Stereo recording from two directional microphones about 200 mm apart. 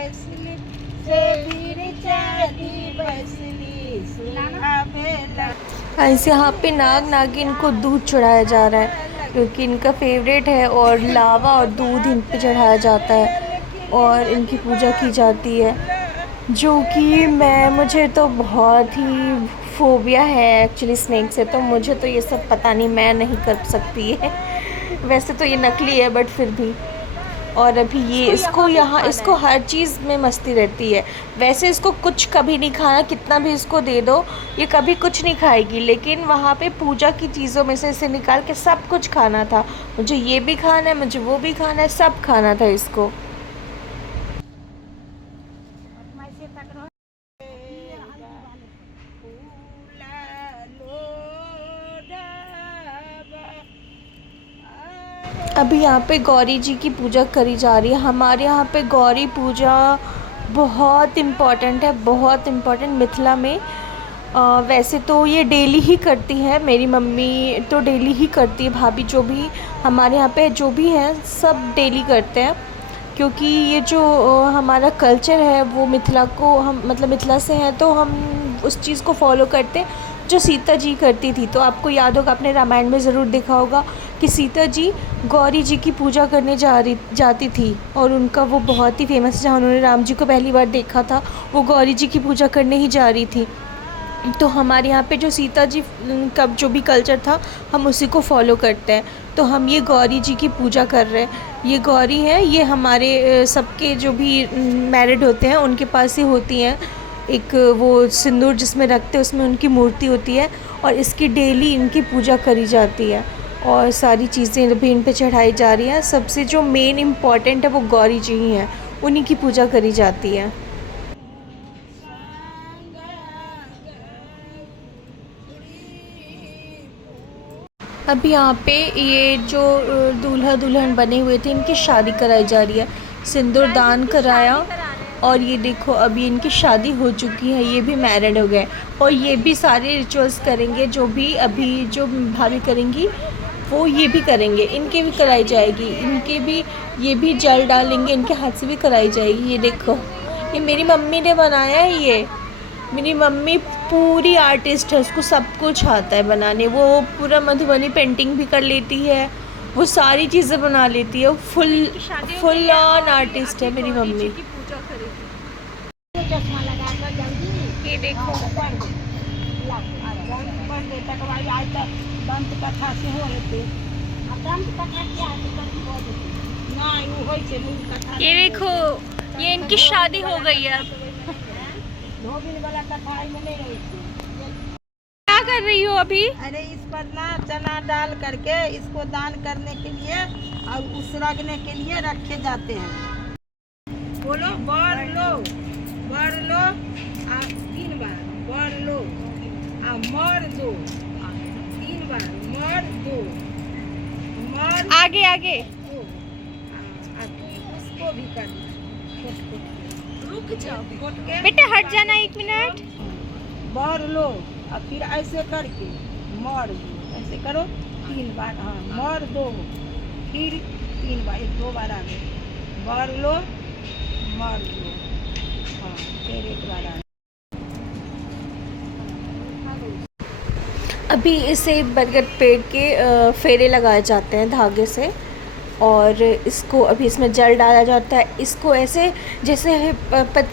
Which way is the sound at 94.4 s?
50° left (ahead or behind).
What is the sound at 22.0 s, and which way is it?
A woman's voice, 45° left (ahead or behind).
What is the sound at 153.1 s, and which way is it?
A woman's voice, 30° left (ahead or behind).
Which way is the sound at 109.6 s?
40° left (ahead or behind).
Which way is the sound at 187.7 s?
Centre (ahead or behind).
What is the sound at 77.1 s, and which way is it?
A woman's voice, 45° left (ahead or behind).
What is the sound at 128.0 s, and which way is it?
A woman's voice, 45° left (ahead or behind).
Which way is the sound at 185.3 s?
Centre (ahead or behind).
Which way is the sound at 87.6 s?
45° left (ahead or behind).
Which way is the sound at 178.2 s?
5° right (ahead or behind).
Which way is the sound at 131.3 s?
40° left (ahead or behind).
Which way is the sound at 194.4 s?
50° right (ahead or behind).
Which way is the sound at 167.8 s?
5° right (ahead or behind).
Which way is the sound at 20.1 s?
45° left (ahead or behind).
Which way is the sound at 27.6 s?
30° left (ahead or behind).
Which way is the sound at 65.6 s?
45° left (ahead or behind).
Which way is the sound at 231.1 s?
45° left (ahead or behind).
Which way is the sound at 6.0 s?
45° left (ahead or behind).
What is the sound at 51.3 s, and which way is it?
Music, 30° left (ahead or behind).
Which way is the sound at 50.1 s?
10° left (ahead or behind).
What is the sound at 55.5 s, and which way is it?
A woman's voice, 45° left (ahead or behind).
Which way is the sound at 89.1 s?
45° left (ahead or behind).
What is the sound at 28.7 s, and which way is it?
A woman's voice, 30° left (ahead or behind).